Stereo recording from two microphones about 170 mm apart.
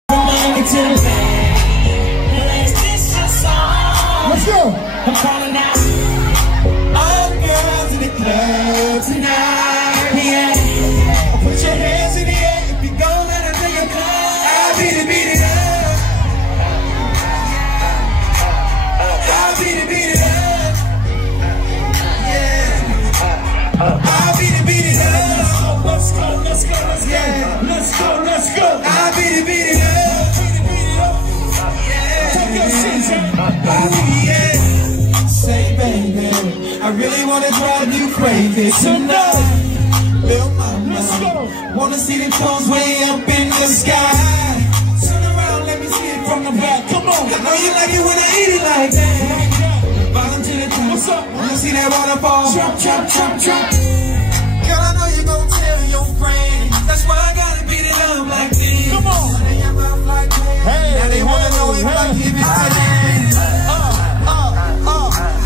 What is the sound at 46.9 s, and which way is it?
Music, 55° right (ahead or behind).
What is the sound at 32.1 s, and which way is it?
Music, 60° right (ahead or behind).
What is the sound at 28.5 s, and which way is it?
Music, 70° right (ahead or behind).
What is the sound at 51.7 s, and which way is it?
Music, 55° right (ahead or behind).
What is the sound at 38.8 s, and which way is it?
Music, 30° right (ahead or behind).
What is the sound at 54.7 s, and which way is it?
Music, 25° right (ahead or behind).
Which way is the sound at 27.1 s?
80° right.